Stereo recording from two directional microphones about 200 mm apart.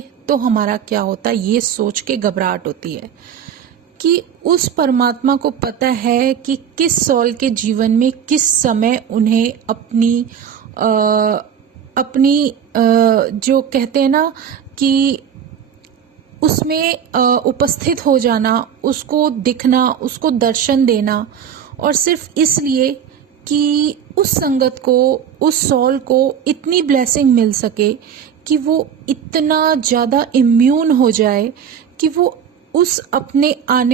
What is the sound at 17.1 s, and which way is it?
A woman's voice, 45° right (ahead or behind).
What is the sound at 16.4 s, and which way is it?
A woman's voice, 50° right (ahead or behind).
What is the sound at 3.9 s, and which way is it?
A woman's voice, 45° right (ahead or behind).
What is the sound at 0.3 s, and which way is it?
A woman's voice, 45° right (ahead or behind).